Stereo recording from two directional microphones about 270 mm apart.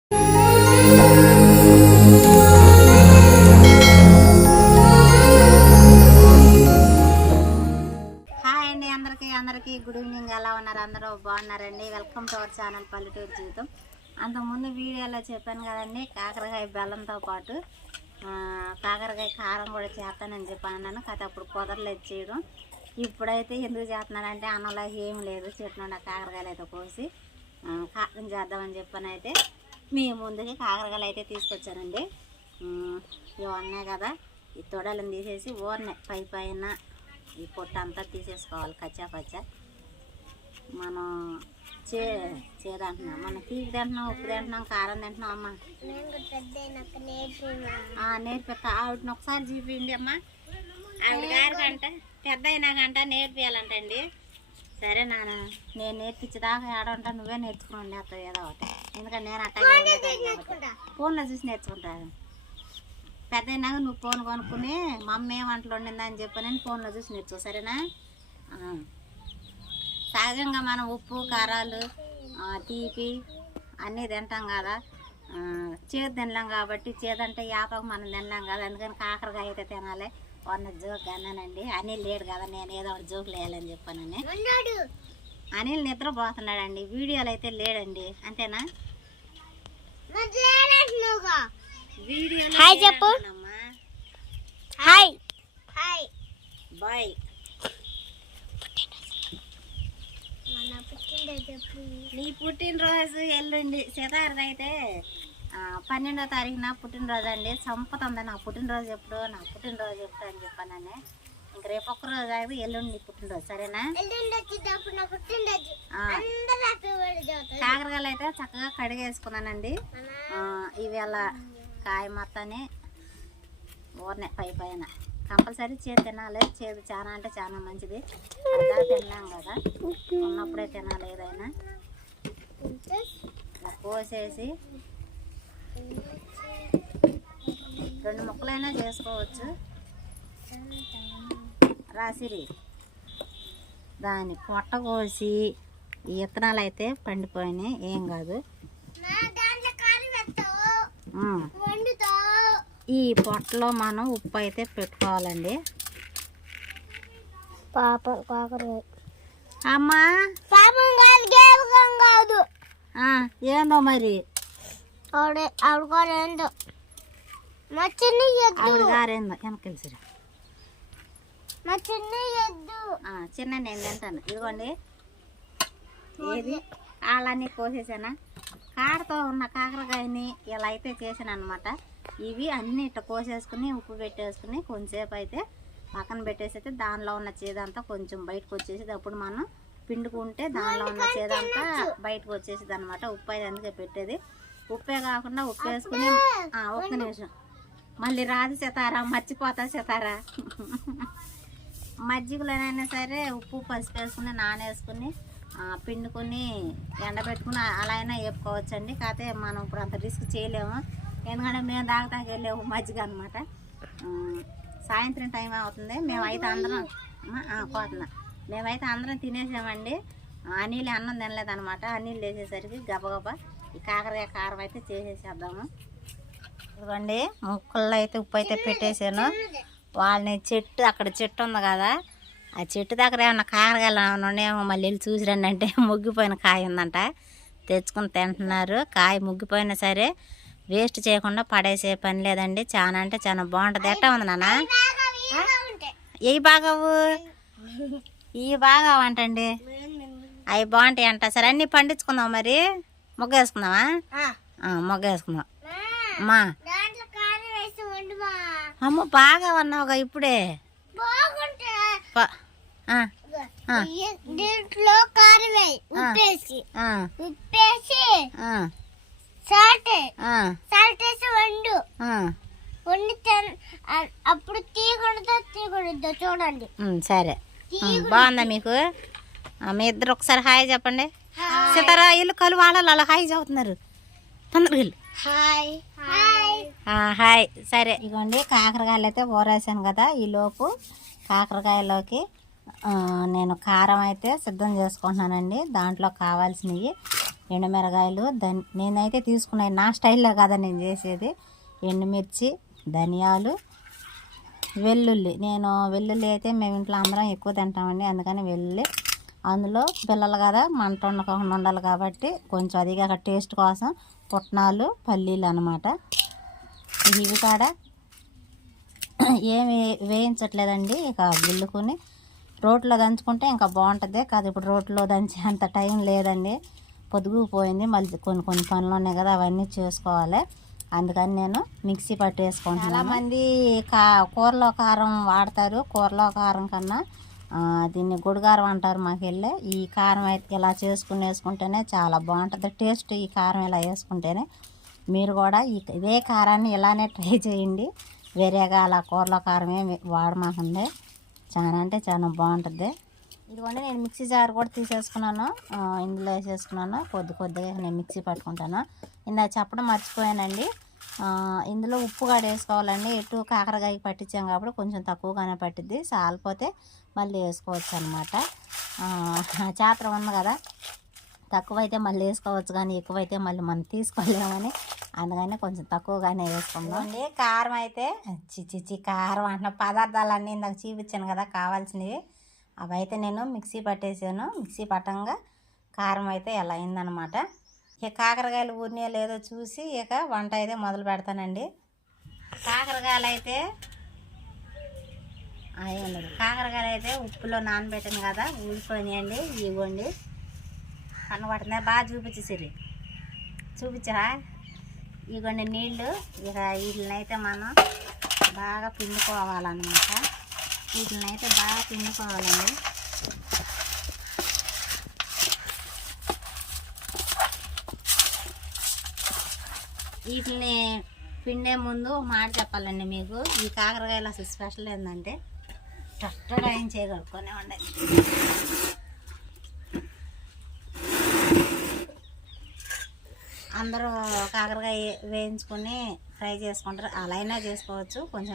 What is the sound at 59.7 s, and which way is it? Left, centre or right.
A child's voice, left.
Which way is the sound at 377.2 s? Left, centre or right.
Centre.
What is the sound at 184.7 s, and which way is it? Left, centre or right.
A woman's voice, centre.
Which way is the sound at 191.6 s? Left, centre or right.
Centre.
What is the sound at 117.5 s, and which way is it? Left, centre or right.
A woman's voice, centre.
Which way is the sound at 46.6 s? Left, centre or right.
Left.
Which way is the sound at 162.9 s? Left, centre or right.
Centre.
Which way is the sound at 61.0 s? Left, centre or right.
Centre.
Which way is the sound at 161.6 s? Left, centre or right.
Centre.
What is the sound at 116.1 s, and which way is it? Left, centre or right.
Wind chime, left.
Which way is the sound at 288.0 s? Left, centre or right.
Centre.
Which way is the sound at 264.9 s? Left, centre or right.
Right.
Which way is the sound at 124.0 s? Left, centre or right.
Centre.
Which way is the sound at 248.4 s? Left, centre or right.
Centre.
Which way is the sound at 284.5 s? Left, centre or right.
Centre.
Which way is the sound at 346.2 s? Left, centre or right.
Centre.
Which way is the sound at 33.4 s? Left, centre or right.
Centre.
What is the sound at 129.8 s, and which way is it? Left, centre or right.
A woman's voice, centre.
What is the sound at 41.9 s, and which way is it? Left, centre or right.
A woman's voice, centre.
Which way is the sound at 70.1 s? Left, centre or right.
Centre.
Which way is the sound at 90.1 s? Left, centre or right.
Left.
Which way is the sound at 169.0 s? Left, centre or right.
Centre.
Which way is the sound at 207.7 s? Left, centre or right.
Centre.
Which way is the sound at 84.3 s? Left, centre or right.
Left.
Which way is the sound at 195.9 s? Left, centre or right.
Centre.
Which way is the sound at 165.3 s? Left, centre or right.
Centre.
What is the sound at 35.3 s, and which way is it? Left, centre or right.
Speech, centre.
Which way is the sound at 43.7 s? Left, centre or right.
Centre.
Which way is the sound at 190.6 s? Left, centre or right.
Centre.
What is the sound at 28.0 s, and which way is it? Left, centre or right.
A woman's voice, centre.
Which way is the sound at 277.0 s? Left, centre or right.
Centre.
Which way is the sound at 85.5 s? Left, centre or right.
Centre.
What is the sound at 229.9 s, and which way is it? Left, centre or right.
A woman's voice, centre.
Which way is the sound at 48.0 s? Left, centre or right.
Centre.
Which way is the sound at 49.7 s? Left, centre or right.
Right.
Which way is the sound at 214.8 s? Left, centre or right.
Centre.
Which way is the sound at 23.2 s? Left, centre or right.
Centre.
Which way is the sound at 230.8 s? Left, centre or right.
Centre.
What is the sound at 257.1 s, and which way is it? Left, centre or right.
Child singing, centre.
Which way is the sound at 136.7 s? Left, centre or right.
Left.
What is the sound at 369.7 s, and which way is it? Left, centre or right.
Speech, centre.